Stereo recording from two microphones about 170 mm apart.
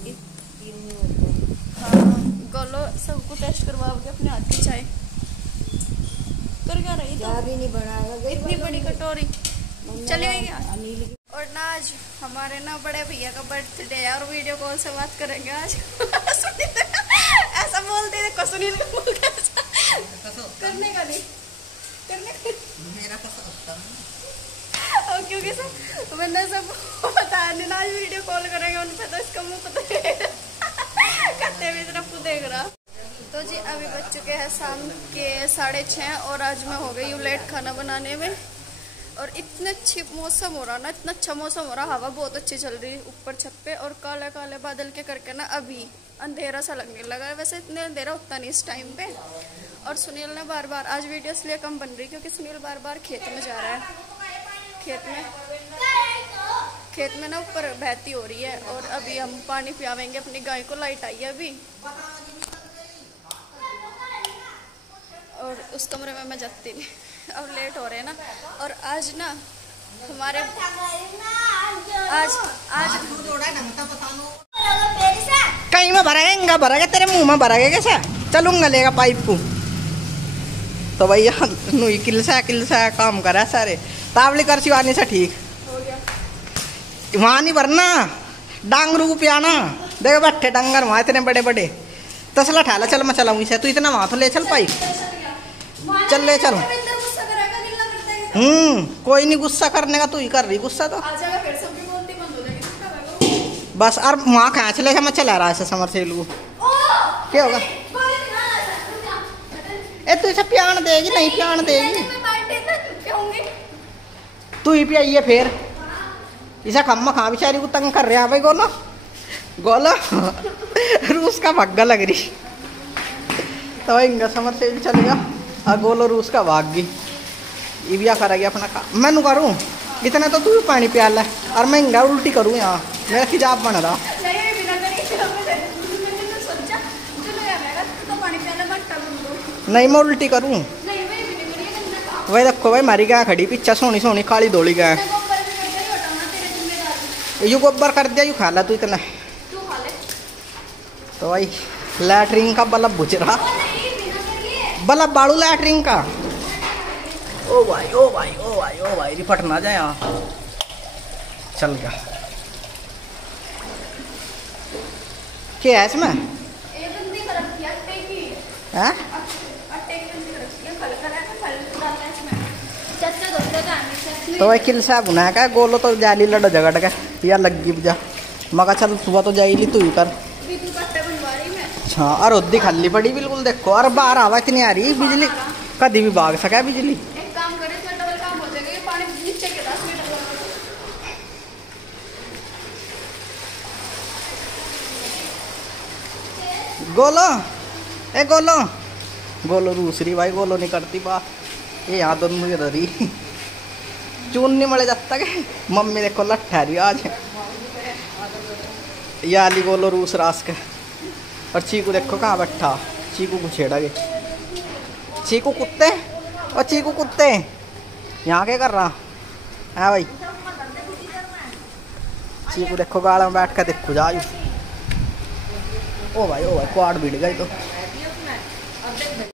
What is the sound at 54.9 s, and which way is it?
A woman's voice, 5° right (ahead or behind).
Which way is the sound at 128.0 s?
5° right (ahead or behind).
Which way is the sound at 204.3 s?
5° left (ahead or behind).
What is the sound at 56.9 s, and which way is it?
A woman's voice, 5° right (ahead or behind).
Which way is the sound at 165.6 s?
5° right (ahead or behind).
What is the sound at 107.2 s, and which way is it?
Speech, 5° right (ahead or behind).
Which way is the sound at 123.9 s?
5° left (ahead or behind).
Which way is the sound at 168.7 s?
20° right (ahead or behind).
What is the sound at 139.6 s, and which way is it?
Speech, centre (ahead or behind).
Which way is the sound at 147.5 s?
Centre (ahead or behind).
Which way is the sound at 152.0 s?
5° right (ahead or behind).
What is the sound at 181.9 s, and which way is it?
Speech, 20° right (ahead or behind).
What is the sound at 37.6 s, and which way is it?
Speech, 5° left (ahead or behind).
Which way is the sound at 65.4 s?
Centre (ahead or behind).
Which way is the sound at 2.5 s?
5° right (ahead or behind).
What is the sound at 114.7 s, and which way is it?
Speech, 5° left (ahead or behind).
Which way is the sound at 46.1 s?
10° right (ahead or behind).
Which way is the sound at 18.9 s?
45° left (ahead or behind).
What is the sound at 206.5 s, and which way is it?
Speech, centre (ahead or behind).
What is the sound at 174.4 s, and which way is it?
Speech, 5° right (ahead or behind).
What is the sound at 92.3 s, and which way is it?
A man's voice, centre (ahead or behind).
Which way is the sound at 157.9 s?
10° right (ahead or behind).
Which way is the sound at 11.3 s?
10° right (ahead or behind).